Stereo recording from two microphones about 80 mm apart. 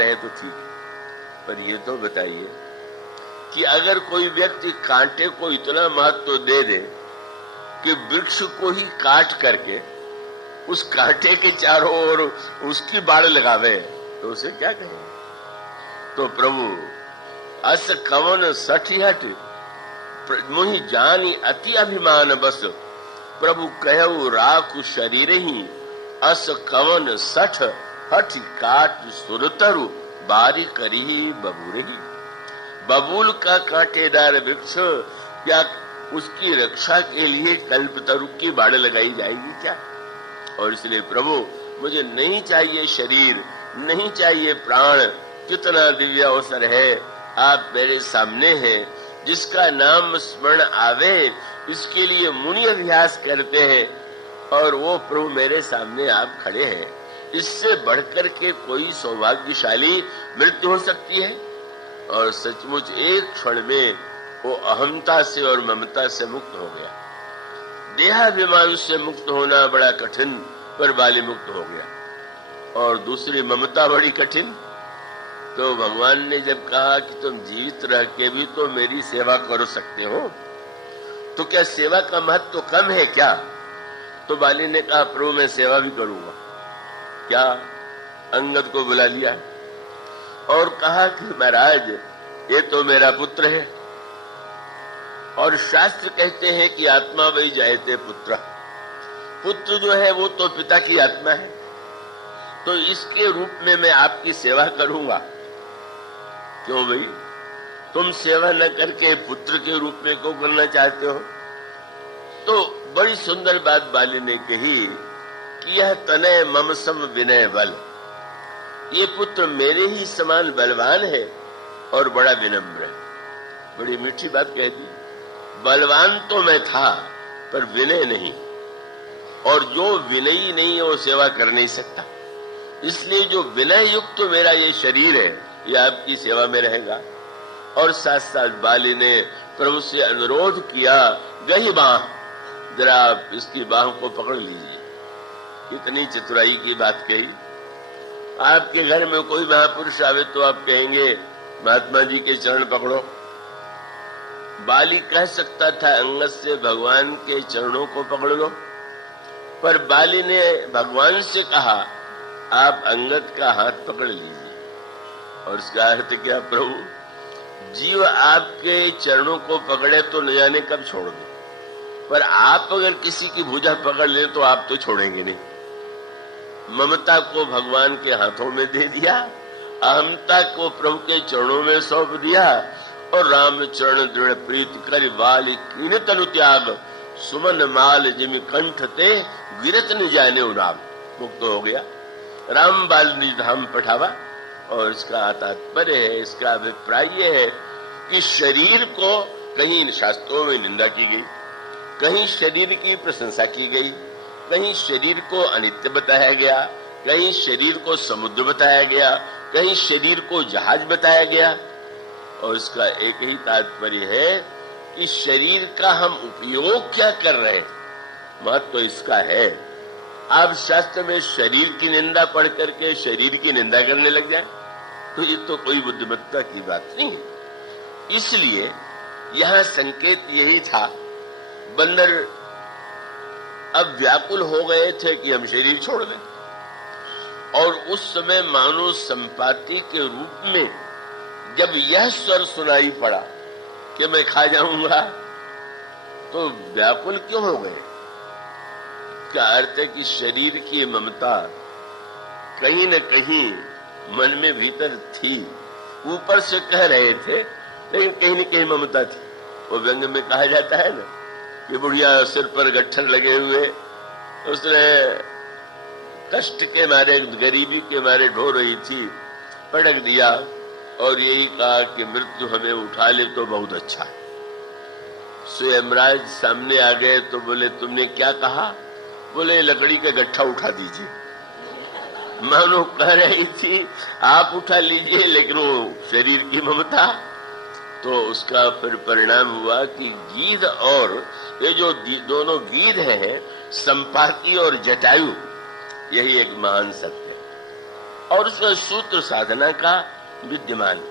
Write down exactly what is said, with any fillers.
है तो ठीक है, पर ये तो बताइए कि अगर कोई व्यक्ति कांटे को इतना महत्व दे दे कि वृक्ष को ही काट करके उस कांटे के चारों ओर उसकी बाड़ लगावे, तो उसे क्या कहें? तो प्रभु अस कवन सठी हट मुहि जानी अति अभिमान बस, प्रभु कहु राखु शरीर ही अस कवन सठ हठ काट सुरतरु बारी करी बबूरही। बबूल का कांटेदार वृक्ष क्या उसकी रक्षा के लिए कल्पतरु की बाड़ लगाई जाएगी क्या? और इसलिए प्रभु मुझे नहीं चाहिए शरीर, नहीं चाहिए प्राण, कितना दिव्य अवसर है आप मेरे सामने हैं, जिसका नाम स्मरण आवे इसके लिए मुनि अभ्यास करते हैं, और वो प्रभु मेरे सामने आप खड़े हैं। इससे बढ़कर के कोई सौभाग्यशाली मृत्यु हो सकती है? और सचमुच एक क्षण में वो अहमता से और ममता से मुक्त हो गया। देहाभिमान से मुक्त होना बड़ा कठिन, पर बाली मुक्त हो गया। और दूसरी ममता बड़ी कठिन। तो भगवान ने जब कहा कि तुम जीवित रह के भी तो मेरी सेवा कर सकते हो, तो क्या सेवा का महत्व तो कम है क्या? तो बाली ने कहा प्रभु मैं सेवा भी करूंगा। क्या? अंगद को बुला लिया और कहा कि महाराज ये तो मेरा पुत्र है, और शास्त्र कहते हैं कि आत्मा वही जायते पुत्र, पुत्र जो है वो तो पिता की आत्मा है, तो इसके रूप में मैं आपकी सेवा करूंगा। क्यों भाई, तुम सेवा न करके पुत्र के रूप में क्यों करना चाहते हो? तो बड़ी सुंदर बात बाली ने कही कि यह तनय मम सम विनय बल, ये पुत्र मेरे ही समान बलवान है और बड़ा विनम्र है। बड़ी मीठी बात कह दी। बलवान तो मैं था पर विनय नहीं, और जो विनयी नहीं है वो सेवा कर नहीं सकता। इसलिए जो विनय युक्त तो मेरा ये शरीर है ये आपकी सेवा में रहेगा। और साथ साथ बाली ने प्रभु से अनुरोध किया, गही बाह, जरा आप इसकी बाह को पकड़ लीजिए। इतनी चतुराई की बात कही। आपके घर में कोई महापुरुष आवे तो आप कहेंगे महात्मा जी के चरण पकड़ो। बाली कह सकता था अंगद से भगवान के चरणों को पकड़ लो, पर बाली ने भगवान से कहा आप अंगद का हाथ पकड़ लीजिए। और इसका अर्थ क्या प्रभु, जीव आपके चरणों को पकड़े तो न जाने कब छोड़ दे, पर आप अगर किसी की भुजा पकड़ ले तो आप तो छोड़ेंगे नहीं। ममता को भगवान के हाथों में दे दिया, अहमता को प्रभु के चरणों में सौंप दिया और राम चरण दृढ़ प्रीति कर बाली कीन तनु त्याग सुमन माल जिम कंठ ते गिरत न जाने उनाम। मुक्त हो गया, राम बाल निज धाम पठावा। और इसका तात्पर्य है, इसका अभिप्राय यह है कि शरीर को कहीं शास्त्रों में निंदा की गई, कहीं शरीर की प्रशंसा की गई, कहीं शरीर को अनित्य बताया गया, कहीं शरीर को समुद्र बताया गया, कहीं शरीर को जहाज बताया गया। और इसका एक ही तात्पर्य है कि शरीर का हम उपयोग क्या कर रहे हैं, महत्व तो इसका है। आप शास्त्र में शरीर की निंदा पढ़ करके शरीर की निंदा करने लग जाए तो ये तो कोई बुद्धिमत्ता की बात नहीं है। इसलिए यहाँ संकेत यही था, बंदर अब व्याकुल हो गए थे कि हम शरीर छोड़ दें, और उस समय मानो संपाति के रूप में जब यह स्वर सुनाई पड़ा कि मैं खा जाऊंगा, तो व्याकुल क्यों हो गए। क्या अर्थ है कि शरीर की ममता कहीं न कहीं मन में भीतर थी, ऊपर से कह रहे थे लेकिन कहीं न कहीं ममता थी। वो व्यंग में कहा जाता है ना कि बुढ़िया सिर पर गट्ठर लगे हुए, उसने कष्ट के मारे, गरीबी के मारे ढो रही थी, पटक दिया और यही कहा कि मृत्यु हमें उठा ले तो बहुत अच्छा है। सो यमराज सामने आ गए तो बोले तुमने क्या कहा? बोले लकड़ी का गट्ठा उठा दीजिए। मानो कह रही थी आप उठा लीजिए, लेकिन वो शरीर की ममता। तो उसका फिर परिणाम हुआ कि गीध और ये जो दोनों गीध हैं, संपाति और जटायु, यही एक महान सत्य है और उसमें सूत्र साधना का विद्यमान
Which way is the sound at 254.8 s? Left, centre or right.
Left.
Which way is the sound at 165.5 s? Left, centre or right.
Left.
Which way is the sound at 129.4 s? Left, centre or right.
Left.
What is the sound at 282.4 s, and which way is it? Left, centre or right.
Speech, left.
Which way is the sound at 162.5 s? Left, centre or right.
Left.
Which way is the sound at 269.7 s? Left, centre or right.
Left.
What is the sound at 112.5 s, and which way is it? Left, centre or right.
A man's voice, left.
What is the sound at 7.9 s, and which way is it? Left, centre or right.
A man's voice, left.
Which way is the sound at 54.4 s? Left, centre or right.
Left.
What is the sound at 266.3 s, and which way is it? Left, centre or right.
Speech, left.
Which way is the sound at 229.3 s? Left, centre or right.
Left.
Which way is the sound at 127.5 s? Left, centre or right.
Left.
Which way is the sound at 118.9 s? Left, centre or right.
Left.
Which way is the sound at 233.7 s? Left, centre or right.
Left.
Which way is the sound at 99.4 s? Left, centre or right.
Left.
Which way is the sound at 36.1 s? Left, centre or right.
Left.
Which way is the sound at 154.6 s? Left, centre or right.
Left.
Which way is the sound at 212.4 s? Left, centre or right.
Left.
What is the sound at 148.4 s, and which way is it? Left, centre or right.
A man's voice, left.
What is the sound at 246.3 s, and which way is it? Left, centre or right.
Speech, left.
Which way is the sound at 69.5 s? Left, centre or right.
Left.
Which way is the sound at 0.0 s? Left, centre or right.
Left.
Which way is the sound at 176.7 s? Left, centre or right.
Left.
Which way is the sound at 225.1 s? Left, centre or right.
Left.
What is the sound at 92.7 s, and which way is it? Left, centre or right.
A man's voice, left.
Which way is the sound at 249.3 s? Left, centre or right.
Left.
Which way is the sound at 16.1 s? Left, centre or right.
Left.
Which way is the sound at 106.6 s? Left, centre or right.
Left.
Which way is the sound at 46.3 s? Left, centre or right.
Left.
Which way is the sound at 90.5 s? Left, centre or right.
Left.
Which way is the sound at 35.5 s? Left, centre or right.
Left.